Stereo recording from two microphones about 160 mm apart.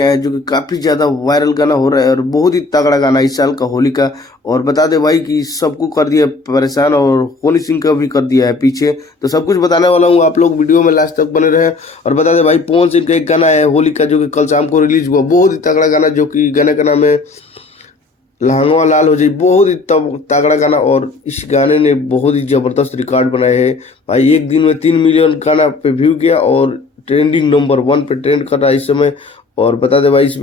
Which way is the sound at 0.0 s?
25° left (ahead or behind).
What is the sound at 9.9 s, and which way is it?
A man's voice, 40° left (ahead or behind).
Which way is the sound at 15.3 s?
50° left (ahead or behind).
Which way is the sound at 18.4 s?
45° left (ahead or behind).